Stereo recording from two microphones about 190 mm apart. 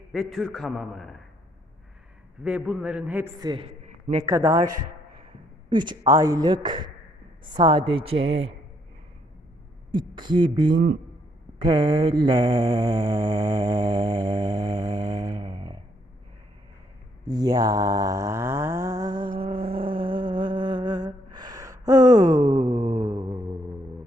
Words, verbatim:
ve Türk hamamı. Ve bunların hepsi ne kadar? üç aylık sadece iki bin T L. Ya. Oh.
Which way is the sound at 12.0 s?
20° right (ahead or behind).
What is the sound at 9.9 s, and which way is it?
Speech, 25° right (ahead or behind).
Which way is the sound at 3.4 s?
25° right (ahead or behind).